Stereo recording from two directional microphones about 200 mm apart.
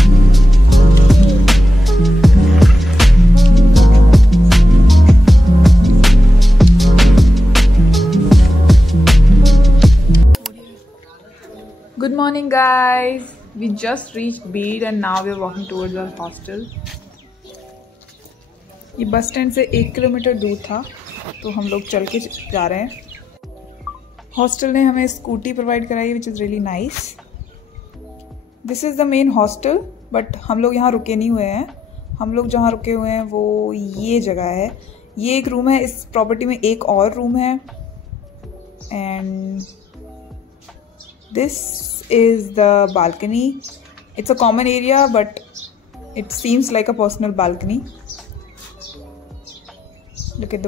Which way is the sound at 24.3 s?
40° left (ahead or behind).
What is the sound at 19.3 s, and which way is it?
A woman's voice, 50° left (ahead or behind).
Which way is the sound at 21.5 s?
40° left (ahead or behind).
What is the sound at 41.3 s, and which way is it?
A woman's voice, 30° left (ahead or behind).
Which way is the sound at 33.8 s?
30° left (ahead or behind).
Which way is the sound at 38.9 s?
30° left (ahead or behind).